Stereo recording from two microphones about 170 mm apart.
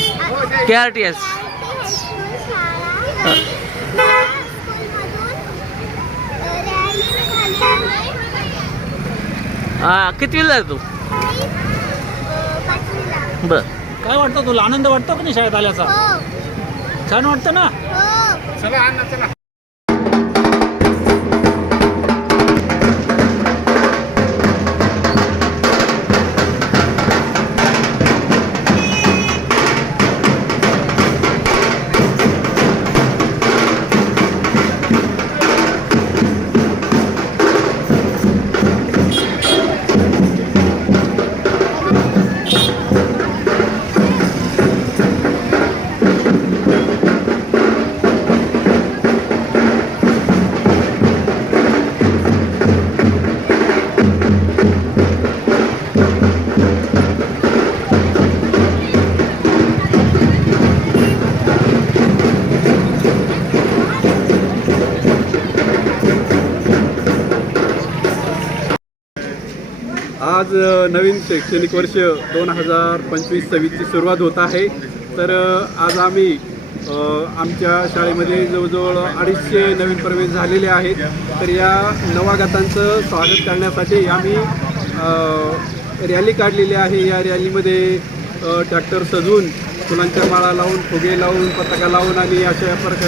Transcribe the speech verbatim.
के R T S हा कितवीला आहे तू? बर. काय वाटतं तुला, आनंद वाटतो की नाही शाळेत आल्याचा? छान वाटतं ना? चला अण्णा चला. आज नवीन शैक्षणिक वर्ष दोन हजार पंचवीस सव्वीसची सुरुवात होत आहे. तर आज आम्ही आमच्या शाळेमध्ये जवळजवळ अडीचशे नवीन प्रवेश झालेले आहेत. तर या नवागतांचं स्वागत करण्यासाठी आम्ही रॅली काढलेली आहे. या रॅलीमध्ये ट्रॅक्टर सजवून फुलांच्या माळा लावून, फुगे लावून, पताका लावून आणि अशा प्रकारे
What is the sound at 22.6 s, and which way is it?
Music, 15° left (ahead or behind).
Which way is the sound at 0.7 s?
Centre (ahead or behind).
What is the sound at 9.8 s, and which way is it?
Speech, centre (ahead or behind).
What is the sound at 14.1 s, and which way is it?
Speech, 35° right (ahead or behind).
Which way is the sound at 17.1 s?
35° right (ahead or behind).